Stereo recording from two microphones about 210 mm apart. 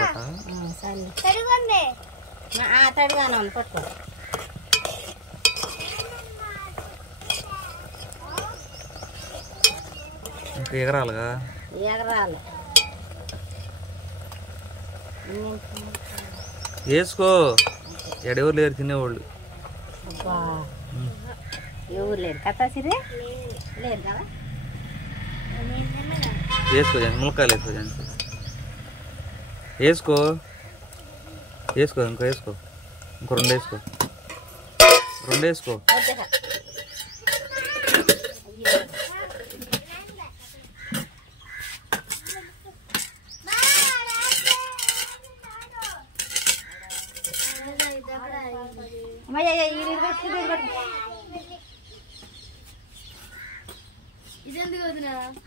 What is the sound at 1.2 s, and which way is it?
A child's voice, 40° left (ahead or behind).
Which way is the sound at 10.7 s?
Centre (ahead or behind).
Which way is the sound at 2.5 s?
30° right (ahead or behind).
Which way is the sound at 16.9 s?
Centre (ahead or behind).